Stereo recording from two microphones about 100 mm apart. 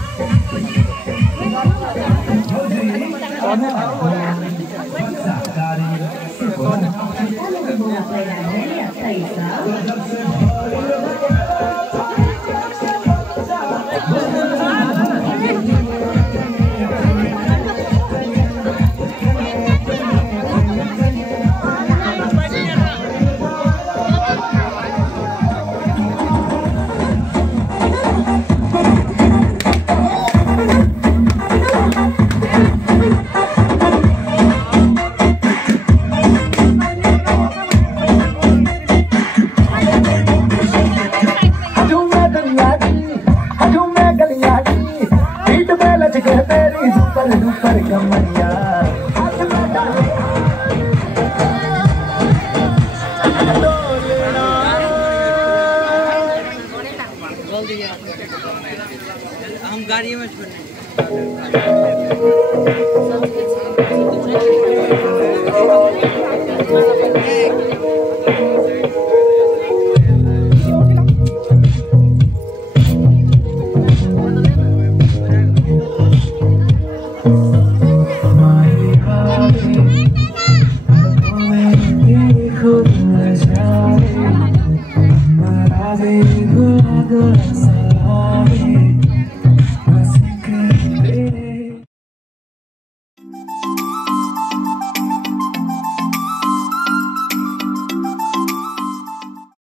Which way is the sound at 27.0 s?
35° left (ahead or behind).